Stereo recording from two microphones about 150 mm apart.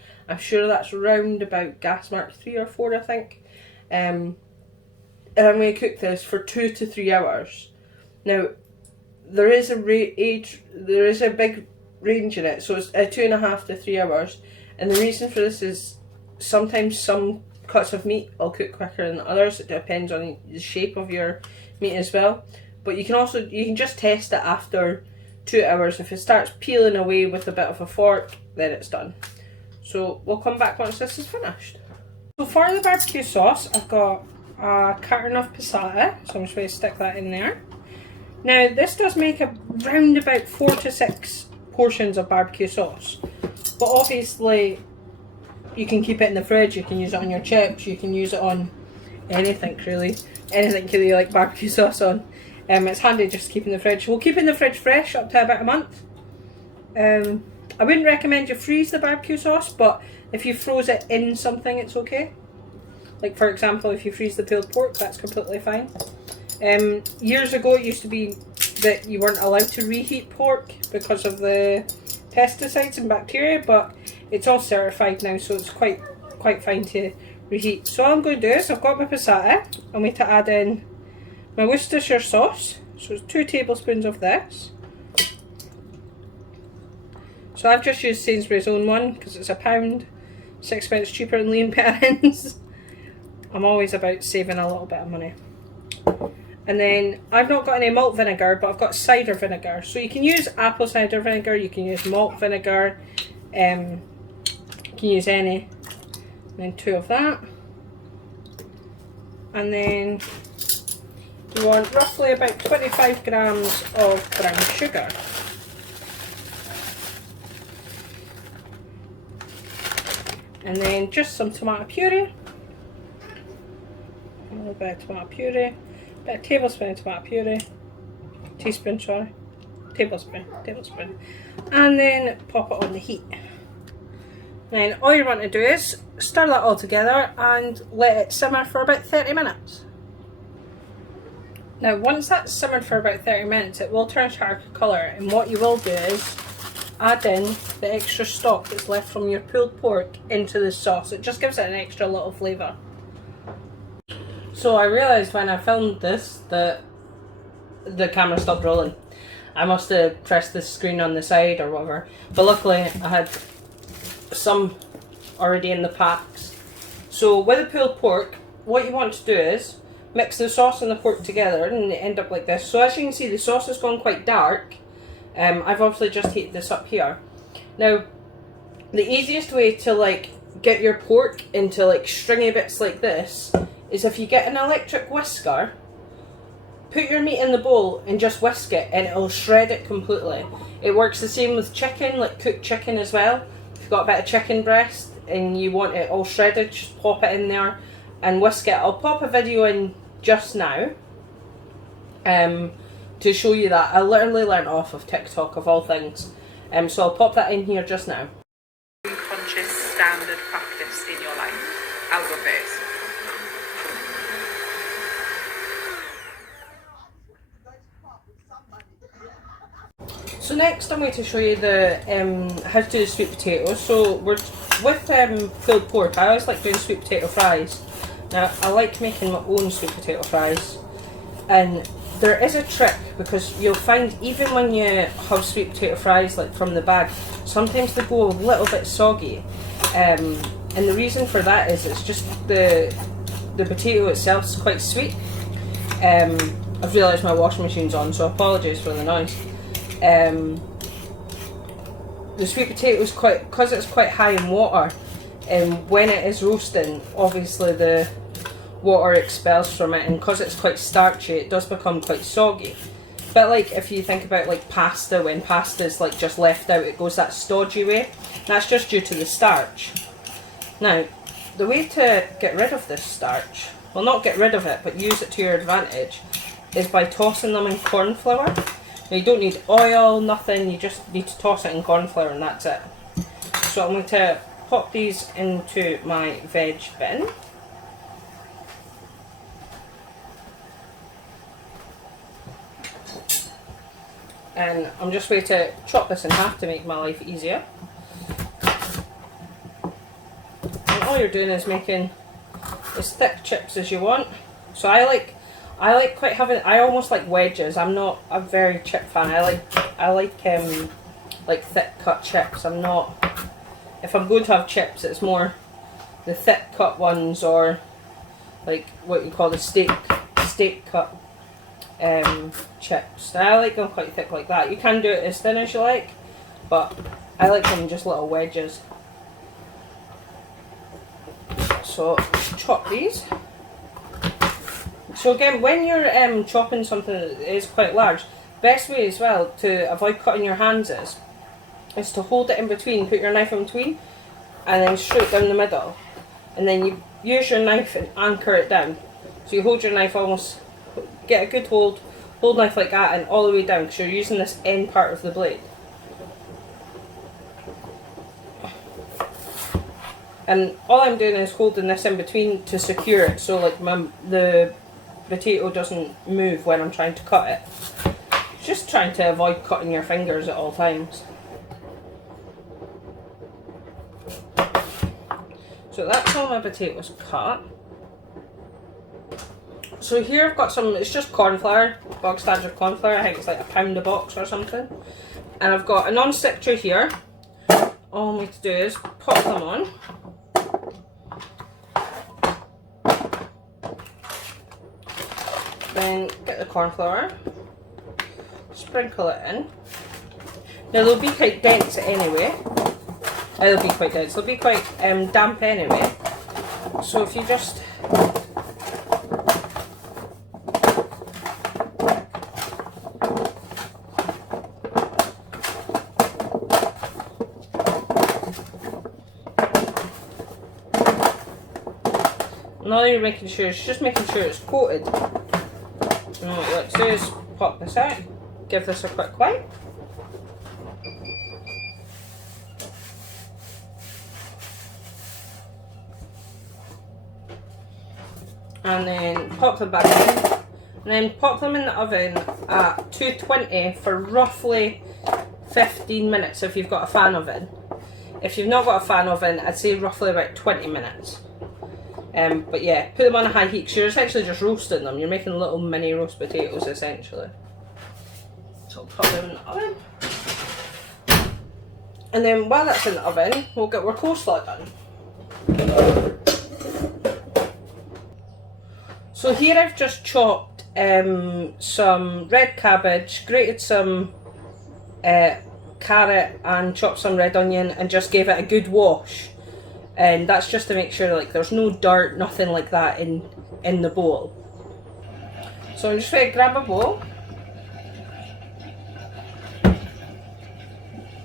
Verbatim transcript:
I'm sure that's round about gas mark three or four, I think. Um, and I'm going to cook this for two to three hours. Now, there is a ra age, there is a big range in it, so it's uh, two and a half to three hours. And the reason for this is sometimes some cuts of meat will cook quicker than others. It depends on the shape of your meat as well. But you can also, you can just test it after two hours. If it starts peeling away with a bit of a fork, then it's done. So we'll come back once this is finished. So for the barbecue sauce, I've got a carton of passata, so I'm just going to stick that in there. Now this does make a round about four to six portions of barbecue sauce, but obviously you can keep it in the fridge, you can use it on your chips, you can use it on anything really, anything really you like barbecue sauce on. Um, it's handy just to keep in the fridge. We'll keep it in the fridge fresh up to about a month. Um, I wouldn't recommend you freeze the barbecue sauce, but if you froze it in something, it's okay. Like for example, if you freeze the pulled pork, that's completely fine. Um, years ago, it used to be that you weren't allowed to reheat pork because of the pesticides and bacteria, but it's all certified now, so it's quite quite fine to reheat. So all I'm going to do is I've got my passata. I'm going to add in my Worcestershire sauce, so it's two tablespoons of this. So I've just used Sainsbury's own one because it's a pound, six pence cheaper than Lee and Perrins. I'm always about saving a little bit of money. And then I've not got any malt vinegar, but I've got cider vinegar. So you can use apple cider vinegar, you can use malt vinegar, um, you can use any. And then two of that. And then you want roughly about twenty-five grams of brown sugar. And then just some tomato puree. A little bit of tomato puree. About a tablespoon of tomato puree. Teaspoon, sorry. Tablespoon. Tablespoon. And then pop it on the heat. Then all you want to do is stir that all together and let it simmer for about thirty minutes. Now once that's simmered for about thirty minutes, it will turn charcoal colour, and what you will do is add in the extra stock that's left from your pulled pork into the sauce. It just gives it an extra little flavour. So I realised when I filmed this that the camera stopped rolling. I must have pressed the screen on the side or whatever, but luckily I had some already in the packs. So with the pulled pork, what you want to do is mix the sauce and the pork together and they end up like this. So as you can see, the sauce has gone quite dark. Um, I've obviously just heated this up here. Now, the easiest way to like get your pork into like stringy bits like this is if you get an electric whisker, put your meat in the bowl and just whisk it and it'll shred it completely. It works the same with chicken, like cooked chicken as well. If you've got a bit of chicken breast and you want it all shredded, just pop it in there and whisk it. I'll pop a video in just now um, to show you that. I literally learnt off of TikTok of all things. Um, so I'll pop that in here just now. Conscious standard practice in your life. I'll go first. So next I'm going to show you the um, how to do the sweet potatoes. So we're with um, pulled pork. I always like doing sweet potato fries. Now I like making my own sweet potato fries, and there is a trick because you'll find even when you have sweet potato fries like from the bag, sometimes they go a little bit soggy, um, and the reason for that is it's just the the potato itself is quite sweet. Um, I've realised my washing machine's on, so apologies for the noise. Um, the sweet potato is quite, because it's quite high in water, and um, when it is roasting, obviously the water expels from it, and because it's quite starchy, it does become quite soggy. But like if you think about like pasta, when pasta is like just left out, it goes that stodgy way. That's just due to the starch. Now, the way to get rid of this starch, well, not get rid of it, but use it to your advantage, is by tossing them in corn flour. Now, you don't need oil, nothing, you just need to toss it in corn flour and that's it. So I'm going to pop these into my veg bin. And I'm just going to chop this in half to make my life easier. And all you're doing is making as thick chips as you want. So I like, I like quite having, I almost like wedges. I'm not a very chip fan. I like, I like um, like thick cut chips. I'm not, if I'm going to have chips, it's more the thick cut ones, or like what you call the steak, steak cut um, chips. I like them quite thick like that. You can do it as thin as you like, but I like them just little wedges. So chop these. So again, when you're um, chopping something that is quite large, best way as well to avoid cutting your hands is, is to hold it in between, put your knife in between, and then straight down the middle. And then you use your knife and anchor it down. So you hold your knife almost, get a good hold, hold knife like that and all the way down, because you're using this end part of the blade. And all I'm doing is holding this in between to secure it, so like my, the potato doesn't move when I'm trying to cut it. Just trying to avoid cutting your fingers at all times. So that's all my potatoes cut. So here I've got some, it's just corn flour, bog standard corn flour. I think it's like a pound a box or something. And I've got a non-stick tray here. All I need to do is pop them on. Then get the corn flour, sprinkle it in. Now they'll be quite dense anyway. They'll be quite dense. They'll be quite um, damp anyway. So if you just now you're making sure, it's just making sure it's coated. And what you like to do is pop this out, give this a quick wipe. And then pop them back in. And then pop them in the oven at two twenty for roughly fifteen minutes if you've got a fan oven. If you've not got a fan oven, I'd say roughly about twenty minutes. Um, but yeah, put them on a high heat because you're essentially just roasting them. You're making little mini roast potatoes essentially. So I'll pop them in the oven. And then while that's in the oven, we'll get our coleslaw done. So here I've just chopped um, some red cabbage, grated some uh, carrot and chopped some red onion and just gave it a good wash. And that's just to make sure like there's no dirt, nothing like that in, in the bowl. So I'm just going to grab a bowl.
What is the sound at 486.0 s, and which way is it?
Speech, 35° left (ahead or behind).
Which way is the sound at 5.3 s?
75° left (ahead or behind).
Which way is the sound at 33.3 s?
80° left.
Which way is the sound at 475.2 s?
30° left (ahead or behind).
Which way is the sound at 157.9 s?
40° left (ahead or behind).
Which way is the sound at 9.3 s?
75° left (ahead or behind).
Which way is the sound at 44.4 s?
65° left (ahead or behind).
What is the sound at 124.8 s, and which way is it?
Speech, 70° left (ahead or behind).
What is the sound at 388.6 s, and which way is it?
Speech, 35° left (ahead or behind).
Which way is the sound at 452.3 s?
35° left (ahead or behind).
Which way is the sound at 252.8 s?
35° left (ahead or behind).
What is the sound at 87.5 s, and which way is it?
Speech, 75° left (ahead or behind).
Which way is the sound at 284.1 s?
45° left (ahead or behind).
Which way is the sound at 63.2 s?
70° left (ahead or behind).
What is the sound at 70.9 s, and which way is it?
Speech, 75° left (ahead or behind).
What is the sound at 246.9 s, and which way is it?
Speech, 30° left (ahead or behind).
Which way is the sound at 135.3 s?
5° left (ahead or behind).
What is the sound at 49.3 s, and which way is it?
Speech, 90° left.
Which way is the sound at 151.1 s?
70° left (ahead or behind).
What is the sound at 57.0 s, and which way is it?
Speech, 90° left.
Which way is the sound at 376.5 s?
30° left (ahead or behind).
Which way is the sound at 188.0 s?
35° left (ahead or behind).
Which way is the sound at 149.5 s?
15° left (ahead or behind).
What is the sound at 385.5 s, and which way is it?
Speech, 30° left (ahead or behind).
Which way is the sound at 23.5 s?
70° left (ahead or behind).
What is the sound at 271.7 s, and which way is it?
Speech, 35° left (ahead or behind).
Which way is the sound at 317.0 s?
40° left (ahead or behind).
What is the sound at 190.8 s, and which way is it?
Speech, 35° left (ahead or behind).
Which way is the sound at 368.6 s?
40° left (ahead or behind).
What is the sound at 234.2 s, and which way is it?
Speech, 35° left (ahead or behind).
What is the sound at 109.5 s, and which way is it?
Speech, 90° left.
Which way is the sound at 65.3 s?
75° left (ahead or behind).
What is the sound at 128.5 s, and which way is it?
Speech, 75° left (ahead or behind).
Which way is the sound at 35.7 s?
70° left (ahead or behind).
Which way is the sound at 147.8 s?
40° left (ahead or behind).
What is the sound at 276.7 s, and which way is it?
Speech, 35° left (ahead or behind).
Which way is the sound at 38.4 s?
70° left (ahead or behind).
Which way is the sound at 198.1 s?
35° left (ahead or behind).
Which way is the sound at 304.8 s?
40° left (ahead or behind).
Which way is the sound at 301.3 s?
35° left (ahead or behind).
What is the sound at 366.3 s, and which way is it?
Speech, 40° left (ahead or behind).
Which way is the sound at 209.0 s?
5° right (ahead or behind).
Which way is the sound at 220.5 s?
30° left (ahead or behind).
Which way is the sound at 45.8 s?
65° left (ahead or behind).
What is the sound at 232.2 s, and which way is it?
Speech, 40° left (ahead or behind).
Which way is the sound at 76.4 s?
75° left (ahead or behind).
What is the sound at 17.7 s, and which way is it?
Speech, 85° left.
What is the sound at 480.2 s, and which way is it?
Speech, 30° left (ahead or behind).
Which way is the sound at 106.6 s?
70° left (ahead or behind).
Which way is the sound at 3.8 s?
90° left.